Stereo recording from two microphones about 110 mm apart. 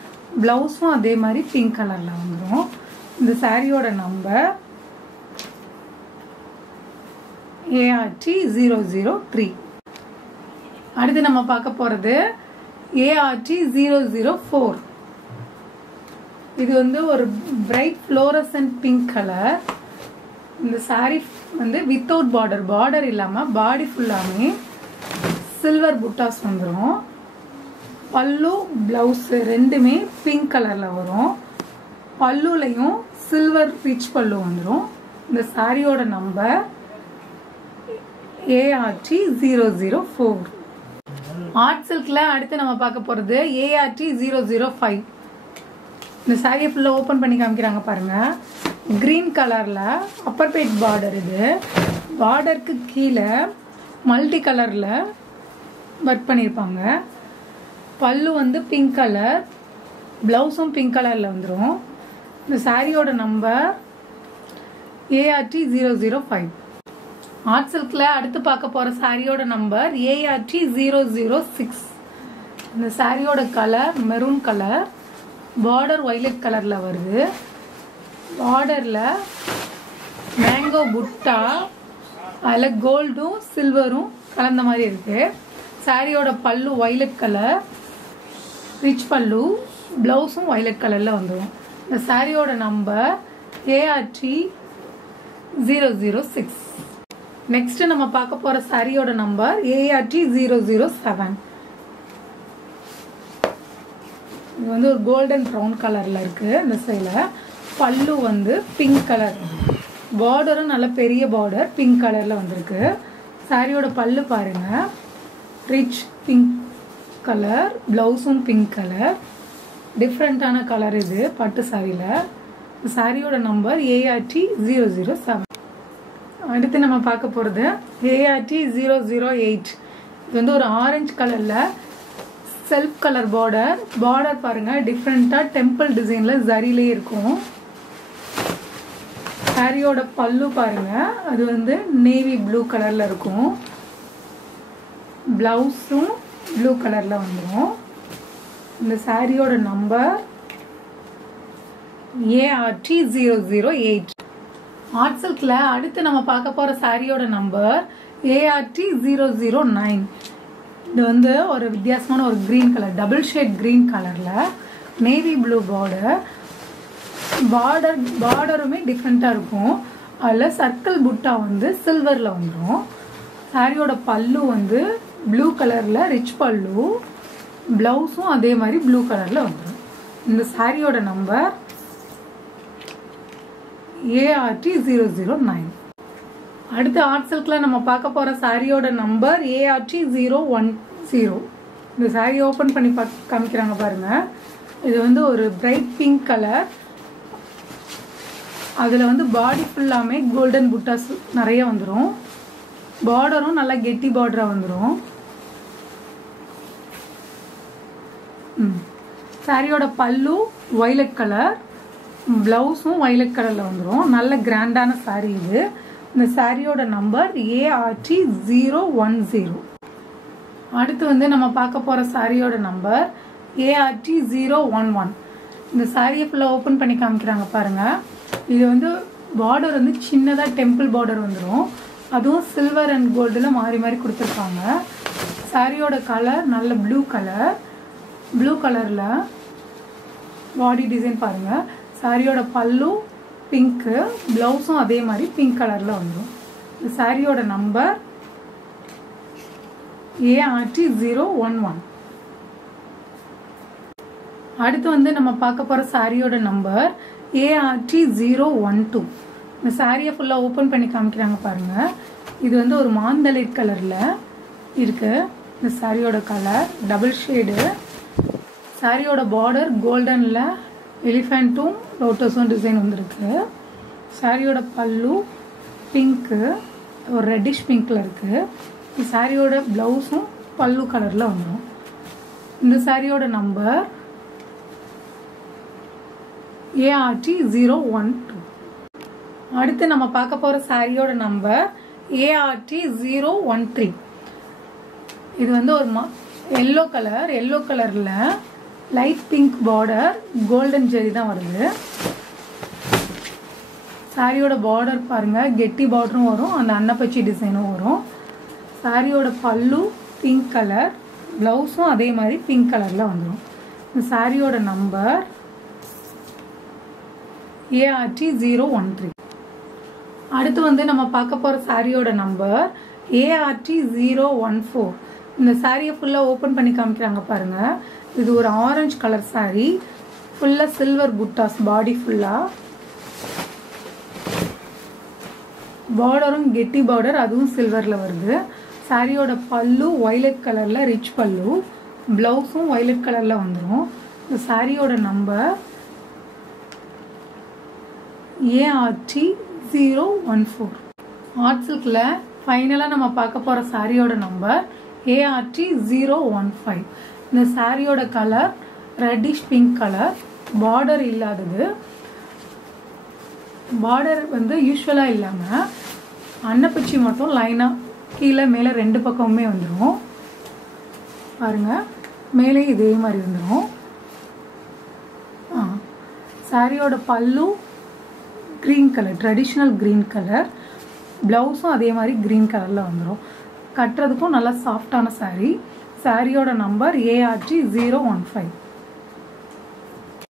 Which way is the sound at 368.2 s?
15° right (ahead or behind).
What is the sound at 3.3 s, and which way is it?
A woman's voice, 35° right (ahead or behind).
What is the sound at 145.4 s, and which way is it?
Speech, 20° right (ahead or behind).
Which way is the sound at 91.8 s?
40° right (ahead or behind).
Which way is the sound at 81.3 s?
35° right (ahead or behind).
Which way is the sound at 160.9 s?
40° right (ahead or behind).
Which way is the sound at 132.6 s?
30° right (ahead or behind).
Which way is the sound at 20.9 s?
40° right (ahead or behind).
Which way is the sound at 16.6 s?
40° right (ahead or behind).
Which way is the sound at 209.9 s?
15° right (ahead or behind).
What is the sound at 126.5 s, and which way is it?
A woman's voice, 30° right (ahead or behind).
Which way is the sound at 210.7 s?
5° right (ahead or behind).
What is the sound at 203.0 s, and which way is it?
A woman's voice, 25° right (ahead or behind).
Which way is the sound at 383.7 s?
10° right (ahead or behind).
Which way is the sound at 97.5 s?
45° right (ahead or behind).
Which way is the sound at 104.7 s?
45° right (ahead or behind).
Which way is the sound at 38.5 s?
15° right (ahead or behind).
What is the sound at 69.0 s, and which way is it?
A woman's voice, 45° right (ahead or behind).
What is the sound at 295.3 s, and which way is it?
A woman's voice, 40° right (ahead or behind).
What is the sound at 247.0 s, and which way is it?
A woman's voice, 25° right (ahead or behind).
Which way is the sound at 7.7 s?
30° right (ahead or behind).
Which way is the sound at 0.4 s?
30° right (ahead or behind).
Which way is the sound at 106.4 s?
45° right (ahead or behind).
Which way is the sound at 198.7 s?
40° right (ahead or behind).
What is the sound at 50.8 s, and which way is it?
Speech, 40° right (ahead or behind).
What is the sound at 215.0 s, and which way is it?
A woman's voice, 25° right (ahead or behind).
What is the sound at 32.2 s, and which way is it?
A woman's voice, 30° right (ahead or behind).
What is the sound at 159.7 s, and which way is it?
A woman's voice, 35° right (ahead or behind).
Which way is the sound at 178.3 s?
20° right (ahead or behind).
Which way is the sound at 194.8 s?
30° right (ahead or behind).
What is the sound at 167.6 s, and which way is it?
A woman's voice, 20° right (ahead or behind).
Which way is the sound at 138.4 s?
Centre (ahead or behind).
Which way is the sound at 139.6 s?
20° right (ahead or behind).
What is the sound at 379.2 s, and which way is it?
A woman's voice, 25° right (ahead or behind).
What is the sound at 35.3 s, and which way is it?
A woman's voice, 30° right (ahead or behind).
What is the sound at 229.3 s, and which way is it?
A woman's voice, 20° right (ahead or behind).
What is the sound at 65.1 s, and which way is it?
A woman's voice, 35° right (ahead or behind).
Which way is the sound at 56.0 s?
40° right (ahead or behind).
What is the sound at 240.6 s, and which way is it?
A woman's voice, 20° right (ahead or behind).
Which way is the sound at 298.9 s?
35° right (ahead or behind).